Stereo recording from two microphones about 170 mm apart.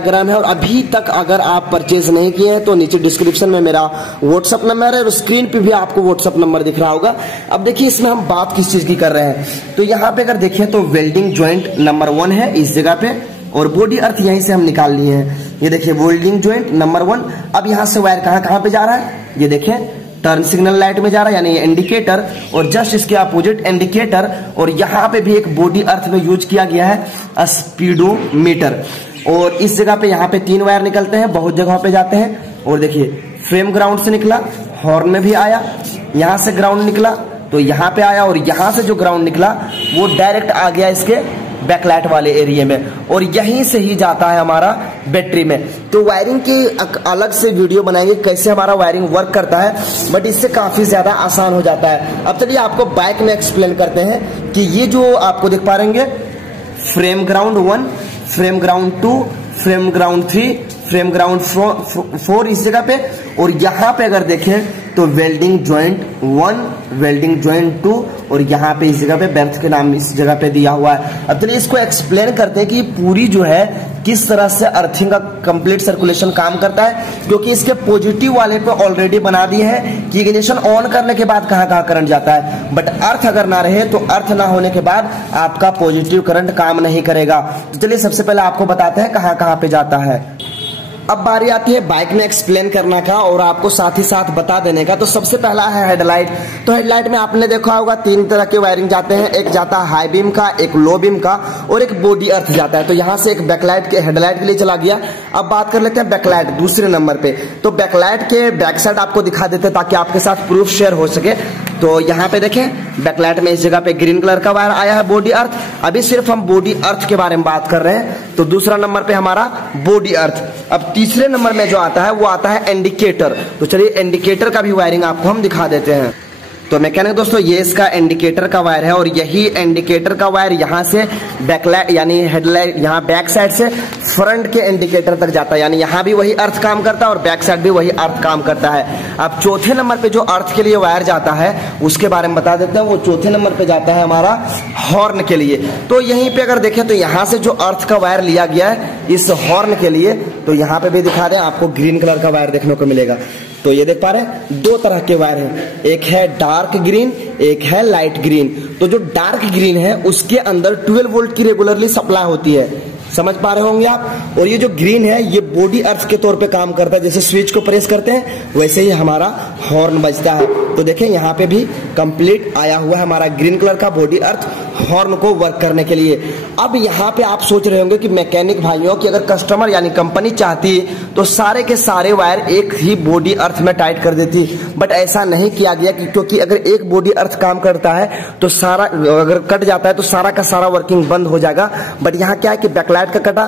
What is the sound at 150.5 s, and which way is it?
A man's voice, 15° right (ahead or behind).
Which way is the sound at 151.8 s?
50° right (ahead or behind).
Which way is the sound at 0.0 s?
30° right (ahead or behind).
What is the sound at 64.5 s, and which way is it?
Speech, 15° right (ahead or behind).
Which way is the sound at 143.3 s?
35° left (ahead or behind).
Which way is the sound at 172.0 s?
40° right (ahead or behind).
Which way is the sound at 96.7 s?
30° right (ahead or behind).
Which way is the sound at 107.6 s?
25° right (ahead or behind).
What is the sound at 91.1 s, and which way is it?
A man's voice, 20° right (ahead or behind).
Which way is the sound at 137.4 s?
5° right (ahead or behind).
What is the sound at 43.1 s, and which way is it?
A man's voice, 10° right (ahead or behind).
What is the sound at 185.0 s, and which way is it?
A man's voice, 15° right (ahead or behind).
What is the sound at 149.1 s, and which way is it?
A man's voice, 15° right (ahead or behind).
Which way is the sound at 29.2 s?
15° right (ahead or behind).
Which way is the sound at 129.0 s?
5° right (ahead or behind).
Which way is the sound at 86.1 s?
20° right (ahead or behind).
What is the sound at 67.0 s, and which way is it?
A woman's voice, 15° right (ahead or behind).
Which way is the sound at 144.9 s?
Centre (ahead or behind).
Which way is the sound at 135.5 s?
Centre (ahead or behind).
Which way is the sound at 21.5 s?
10° right (ahead or behind).